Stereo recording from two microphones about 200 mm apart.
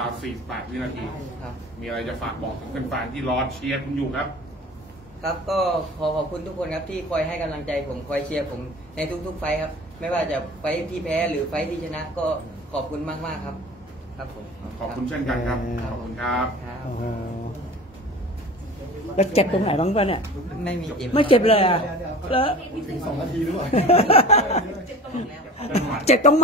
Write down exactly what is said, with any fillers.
สี่สิบแปดวินาทีมีอะไรจะฝากบอกถึงแฟนๆที่รอเชียร์คุณอยู่ครับครับก็ขอขอบคุณทุกคนครับที่คอยให้กำลังใจผมคอยเชียร์ผมในทุกๆไฟครับไม่ว่าจะไฟที่แพ้หรือไฟที่ชนะก็ขอบคุณมากๆครับครับผมขอบคุณเช่นกันครับขอบคุณครับแล้วเจ็บตรงไหนบ้างป่ะเนี่ยไม่มีเจ็บไม่เจ็บเลยอ่ะแล้วถึงสองนาทีด้วยเจ็บตรง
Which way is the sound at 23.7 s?
30° left (ahead or behind).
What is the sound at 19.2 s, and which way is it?
A woman's voice, 30° left (ahead or behind).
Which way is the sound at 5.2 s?
Centre (ahead or behind).